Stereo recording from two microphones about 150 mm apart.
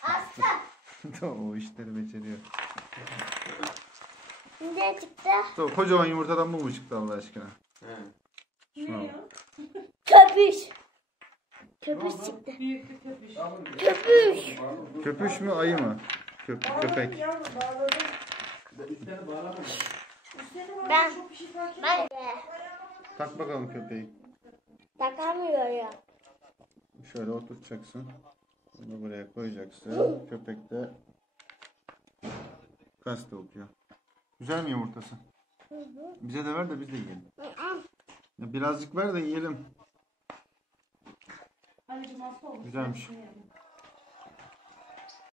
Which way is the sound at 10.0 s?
35° right (ahead or behind).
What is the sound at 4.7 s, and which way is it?
A child's voice, 30° right (ahead or behind).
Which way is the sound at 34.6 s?
15° right (ahead or behind).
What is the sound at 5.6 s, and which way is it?
Speech, 10° right (ahead or behind).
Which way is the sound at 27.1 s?
20° right (ahead or behind).